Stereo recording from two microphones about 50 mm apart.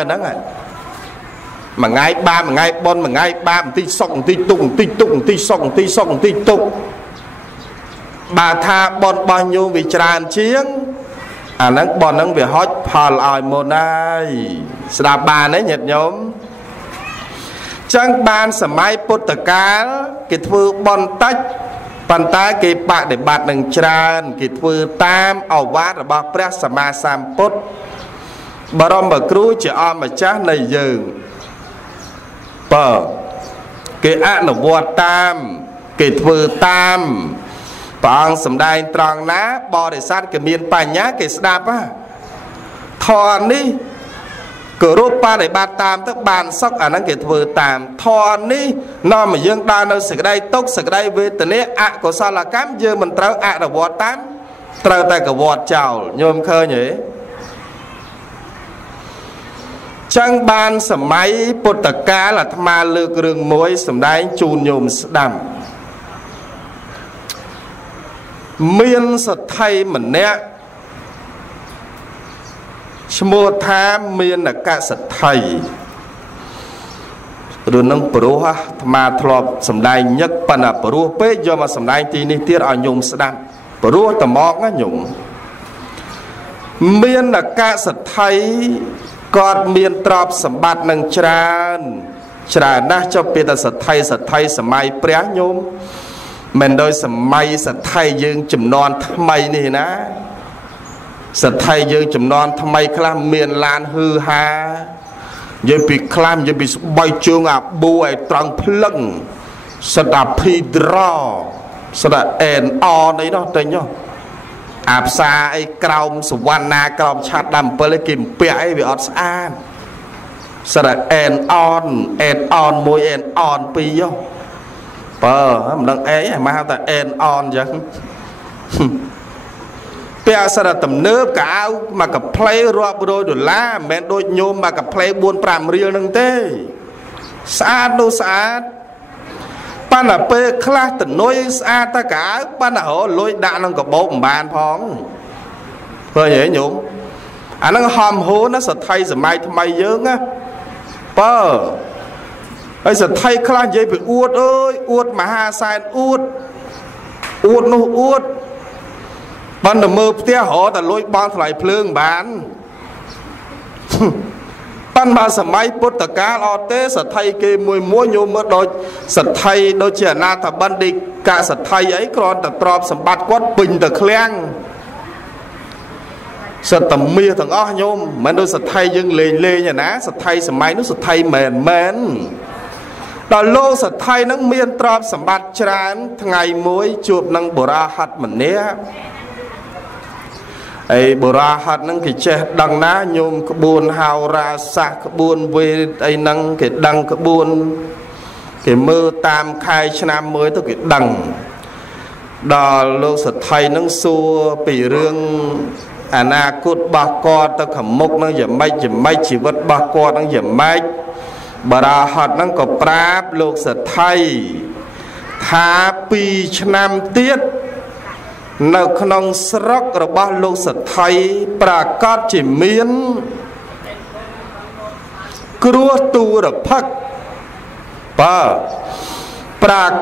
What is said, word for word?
nắng à mà ngày ba mà ngày bon mà ngày ba một tí sọc một tí tung một tí tung một tí sọc một tí sọc một tí tung bà tha bon bao nhiêu vì tràn chiến à nắng bon nắng về hót phò lòi một này là bà đấy nhật nhóm chẳng ban sầm mai bột tờ cá cái thưa bon tách bàn tay cái bạn để bạn đừng tràn cái thưa tam ảo vát là ba press sầm ma sam bột bà rong bà cru chỉ om mà chắc này dừng bờ cái ăn là vua tam cái thưa tam bằng sầm đai tròn ná bò để sát cái miền bài nhá cái đạp á thòn đi cửa rốt ba để ba tam tức bàn sóc ở năng cái thưa tam thòn đi nó mà dương đa nó sực đây tốc sực đây về từ nãy ạ có sao là cám dương mình trao ạ là vua tam trao tay cả vua chào nhôm khơi nhỉ chẳng ban sầm máy bột tạc cá là tham ma lược rừng muối sầm đai chùn nhôm đầm miên sật thay mình nè mua tham miên là cả sật thay rồi nâng bổ ha mà thọp sầm đai nhất phần là bổ pê do mà sầm đai tí ní tiết ở nhung đam bổ tầm móc á nhung miên là cả sật thay còn miên trọp sầm bát nâng tràn tràn na cho bê ta sật thay sật thay sầm mai pré nhung mình đôi sầm may sật thay dương chùm non tham mây này ná sật thay dương chùm non tham mây khlam miền lan hư ha giờ bị khlam giờ bị bay chuông à bùi trăng plung sật à phi draw sật à en o đấy đó tên nhá áp xa ai còng swana còng chát đầm bơi kìm bẹ bị ọt an sật à en on en on môi en on pi nhá bờ mình đang ấy mà ta en on chứ bây giờ là tầm nước cả áo mà cả play rock đôi đôi lá mẹ đôi nhôm mà cả play buôn pram riêng nâng tê sát đâu sát ban là pe class tận nôi sát ta cả ban là họ lôi đạn nâng cả bộ bàn phong thôi vậy nhung anh à, nó hòm hố nó sẽ thay giờ mai thay mai dướng á bờ bây giờ thay class dây bị uất ơi uất mà ha sai uất uất nó uất ban đầu mơ tia họ ta lôi ban lại phượng bán ban ba sầm máy bút tất cả lo té sờ thay kê mùi múa nhôm mất đôi sờ thay đôi chè na thà ban đi cả sờ thay ấy còn ta trọp sầm bát quát bình ta klang sờ tầm mía thằng ó nhôm mà đôi sờ thay dưng lê lê nhà ná sờ thay sầm máy nó sờ thay mền mền đào lô sờ thay nắng miên trọp sầm bát trán ngày muối chụp nắng bồ ra hạt mình nè ấy bồ ra hạt nâng cái che đằng ná nhôm cái buôn hào ra sạc cái buôn về ấy nâng cái đằng cái buôn cái mơ tam khai năm mới tới cái đằng đào lô sờ thay nâng xua bị rương à na cốt ba con ta khẩm mốc nâng giảm mấy giảm mấy chỉ vật ba con nâng giảm mấy bà ra hạt nâng có práp lô sờ thay thá pi năm tiết nâu khăn srok rồi bao lô sật thay bà cót chỉ miến cua tu rồi phắc bà bà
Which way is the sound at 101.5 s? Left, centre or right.
Right.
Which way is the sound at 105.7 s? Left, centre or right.
Right.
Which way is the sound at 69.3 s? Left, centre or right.
Right.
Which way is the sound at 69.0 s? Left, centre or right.
Centre.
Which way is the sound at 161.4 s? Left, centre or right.
Right.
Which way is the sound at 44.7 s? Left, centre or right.
Centre.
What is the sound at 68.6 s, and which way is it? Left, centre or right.
A man's voice, centre.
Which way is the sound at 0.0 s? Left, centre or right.
Right.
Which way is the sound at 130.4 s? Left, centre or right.
Centre.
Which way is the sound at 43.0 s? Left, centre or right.
Right.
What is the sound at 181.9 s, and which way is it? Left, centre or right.
A man's voice, centre.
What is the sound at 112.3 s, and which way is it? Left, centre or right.
A man's voice, right.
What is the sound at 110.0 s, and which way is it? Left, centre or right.
A man's voice, right.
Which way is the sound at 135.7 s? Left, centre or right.
Centre.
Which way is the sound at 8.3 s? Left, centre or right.
Centre.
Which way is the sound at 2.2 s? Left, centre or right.
Centre.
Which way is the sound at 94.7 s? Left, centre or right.
Right.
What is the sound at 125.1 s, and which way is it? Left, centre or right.
A man's voice, right.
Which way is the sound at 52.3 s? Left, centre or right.
Right.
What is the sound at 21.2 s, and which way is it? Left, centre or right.
A man's voice, right.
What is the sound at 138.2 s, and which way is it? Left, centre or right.
A man's voice, right.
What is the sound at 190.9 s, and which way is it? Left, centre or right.
A woman's voice, right.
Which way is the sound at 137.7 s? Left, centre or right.
Right.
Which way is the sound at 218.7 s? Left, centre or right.
Centre.